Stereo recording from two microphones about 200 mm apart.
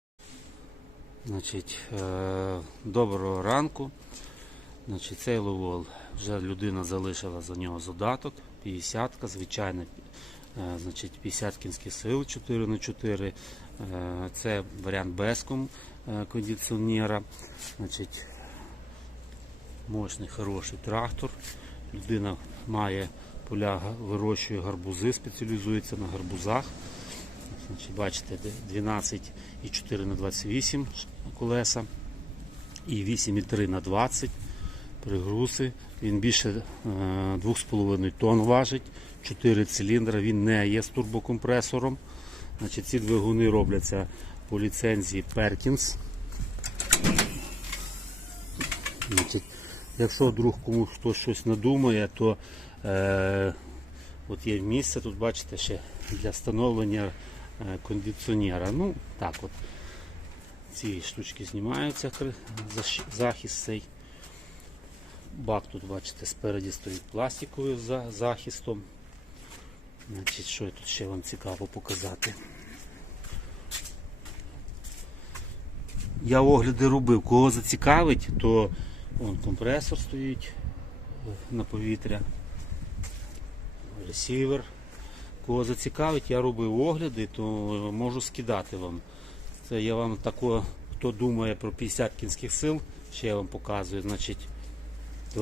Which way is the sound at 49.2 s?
20° right (ahead or behind).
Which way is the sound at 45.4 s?
15° right (ahead or behind).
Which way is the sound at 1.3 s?
5° left (ahead or behind).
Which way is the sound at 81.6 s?
5° left (ahead or behind).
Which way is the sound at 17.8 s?
20° left (ahead or behind).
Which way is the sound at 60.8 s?
Centre (ahead or behind).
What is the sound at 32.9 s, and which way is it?
Speech, centre (ahead or behind).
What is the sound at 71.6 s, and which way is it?
Speech, 15° left (ahead or behind).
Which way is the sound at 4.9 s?
Centre (ahead or behind).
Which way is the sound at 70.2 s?
Centre (ahead or behind).